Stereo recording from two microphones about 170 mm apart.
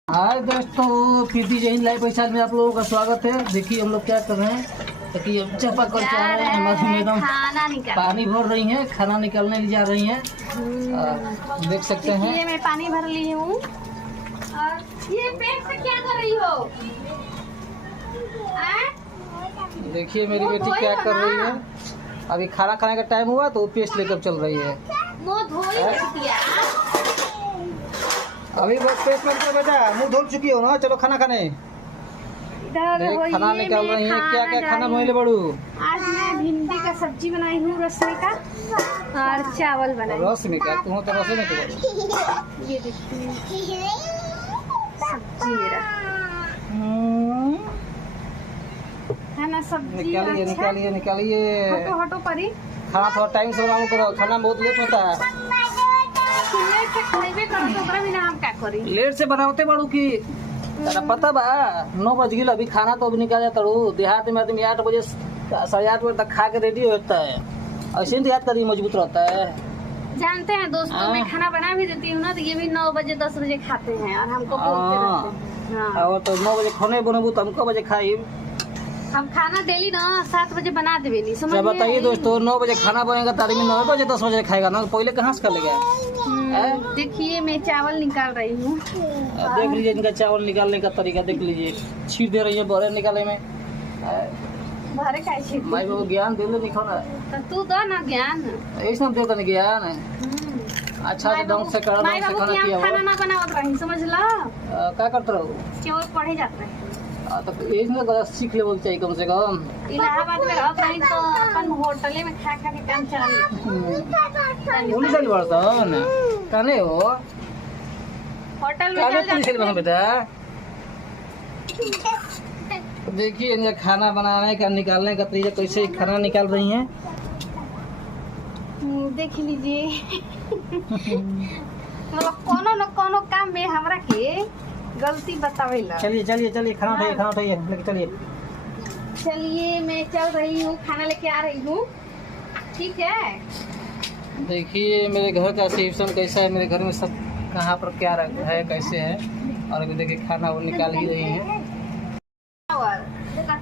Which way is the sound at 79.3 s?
15° left (ahead or behind).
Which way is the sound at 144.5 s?
35° left (ahead or behind).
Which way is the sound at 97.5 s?
Centre (ahead or behind).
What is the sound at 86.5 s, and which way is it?
Speech, 25° right (ahead or behind).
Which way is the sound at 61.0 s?
25° right (ahead or behind).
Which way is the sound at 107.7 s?
30° right (ahead or behind).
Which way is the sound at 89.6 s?
45° right (ahead or behind).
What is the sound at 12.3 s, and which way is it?
A woman's voice, 15° left (ahead or behind).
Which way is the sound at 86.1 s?
45° right (ahead or behind).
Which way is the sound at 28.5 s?
50° right (ahead or behind).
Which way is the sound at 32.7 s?
Centre (ahead or behind).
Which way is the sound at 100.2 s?
40° right (ahead or behind).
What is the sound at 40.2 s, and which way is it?
Speech, 25° right (ahead or behind).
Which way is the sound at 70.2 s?
5° left (ahead or behind).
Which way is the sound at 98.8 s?
20° right (ahead or behind).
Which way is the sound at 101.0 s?
25° right (ahead or behind).